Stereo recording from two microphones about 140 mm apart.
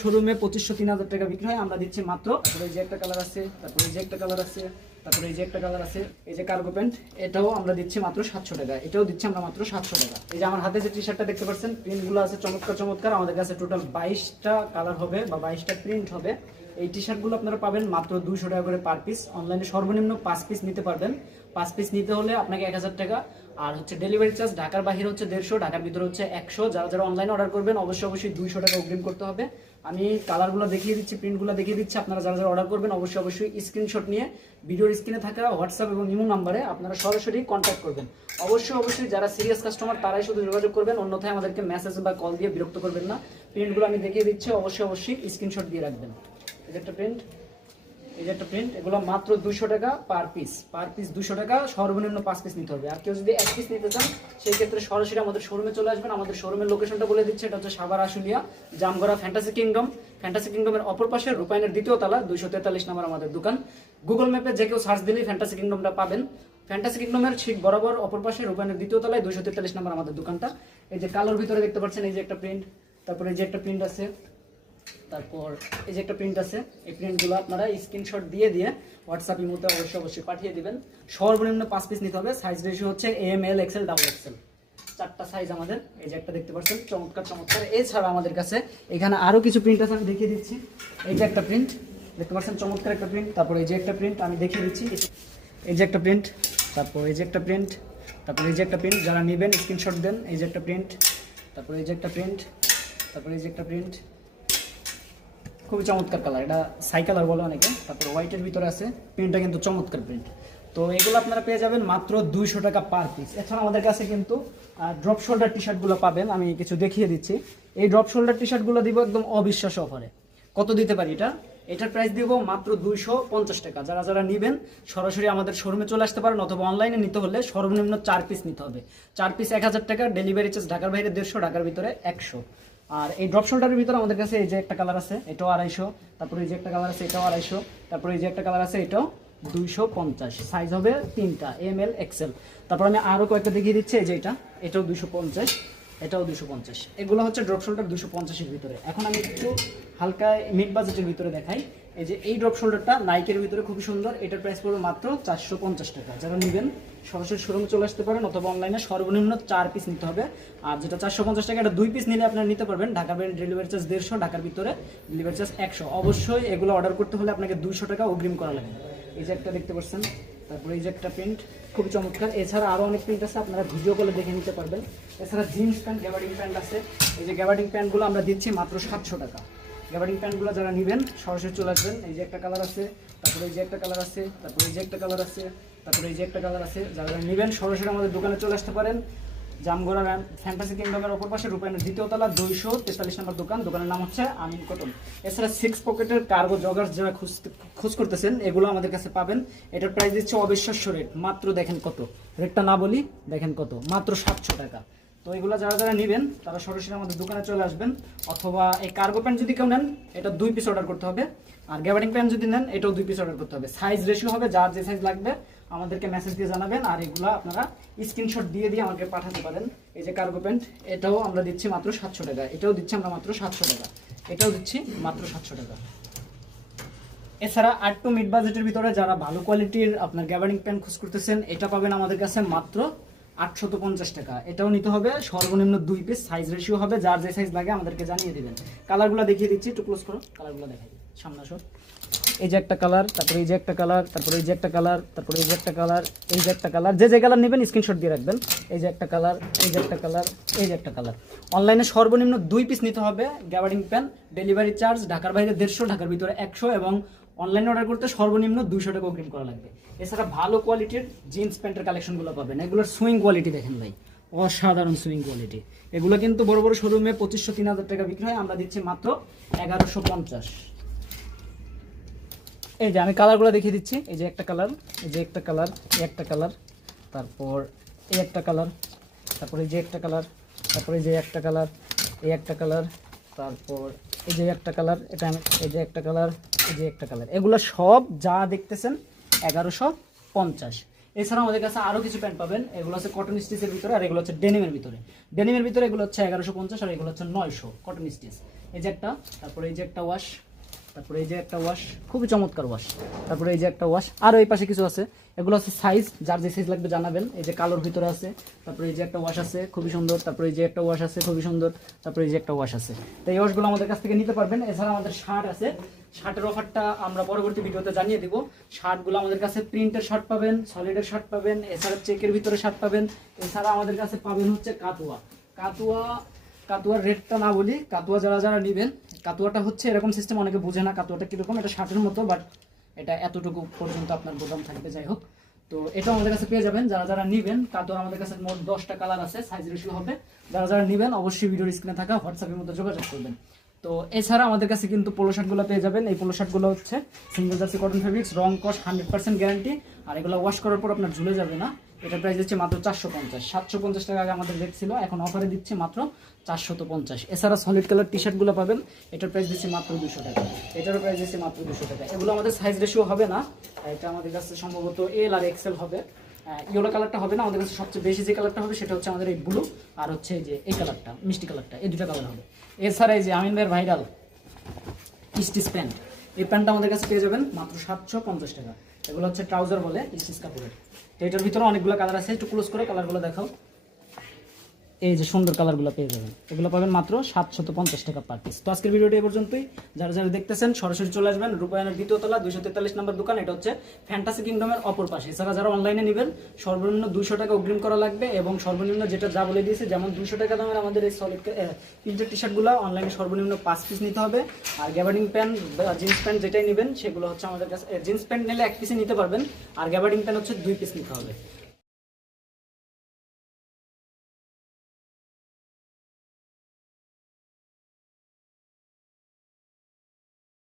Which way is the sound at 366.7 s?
5° right (ahead or behind).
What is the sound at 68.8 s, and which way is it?
Speech, 10° right (ahead or behind).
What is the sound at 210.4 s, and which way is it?
Speech, 10° right (ahead or behind).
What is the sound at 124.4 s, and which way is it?
Speech, 5° right (ahead or behind).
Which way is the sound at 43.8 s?
5° right (ahead or behind).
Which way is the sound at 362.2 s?
5° right (ahead or behind).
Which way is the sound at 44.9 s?
35° right (ahead or behind).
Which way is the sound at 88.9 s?
30° left (ahead or behind).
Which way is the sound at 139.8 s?
20° right (ahead or behind).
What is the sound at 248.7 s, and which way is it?
Speech, 20° left (ahead or behind).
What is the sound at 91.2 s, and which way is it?
Speech, 20° right (ahead or behind).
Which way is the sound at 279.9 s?
5° right (ahead or behind).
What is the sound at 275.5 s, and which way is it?
Speech, 5° left (ahead or behind).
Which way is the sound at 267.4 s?
25° right (ahead or behind).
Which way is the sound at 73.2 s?
15° right (ahead or behind).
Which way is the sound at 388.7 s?
60° left (ahead or behind).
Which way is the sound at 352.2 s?
5° right (ahead or behind).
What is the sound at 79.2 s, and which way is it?
Speech, 15° right (ahead or behind).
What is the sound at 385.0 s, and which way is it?
Speech, 45° left (ahead or behind).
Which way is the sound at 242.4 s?
35° left (ahead or behind).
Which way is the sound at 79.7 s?
5° right (ahead or behind).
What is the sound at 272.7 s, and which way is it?
Speech, 30° left (ahead or behind).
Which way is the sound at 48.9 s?
5° right (ahead or behind).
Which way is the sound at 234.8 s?
15° right (ahead or behind).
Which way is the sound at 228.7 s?
20° right (ahead or behind).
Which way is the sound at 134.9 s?
Centre (ahead or behind).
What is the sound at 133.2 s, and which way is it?
Speech, 15° right (ahead or behind).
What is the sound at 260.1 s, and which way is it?
A man's voice, 10° right (ahead or behind).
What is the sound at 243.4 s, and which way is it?
Speech, 20° left (ahead or behind).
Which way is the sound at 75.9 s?
5° right (ahead or behind).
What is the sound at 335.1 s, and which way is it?
Speech, 20° right (ahead or behind).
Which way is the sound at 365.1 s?
15° right (ahead or behind).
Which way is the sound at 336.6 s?
20° right (ahead or behind).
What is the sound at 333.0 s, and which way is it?
Speech, 35° right (ahead or behind).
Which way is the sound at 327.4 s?
20° right (ahead or behind).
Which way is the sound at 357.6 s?
25° right (ahead or behind).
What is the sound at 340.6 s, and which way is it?
Speech, 20° right (ahead or behind).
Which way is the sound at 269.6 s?
10° right (ahead or behind).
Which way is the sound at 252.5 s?
Centre (ahead or behind).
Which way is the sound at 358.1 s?
10° right (ahead or behind).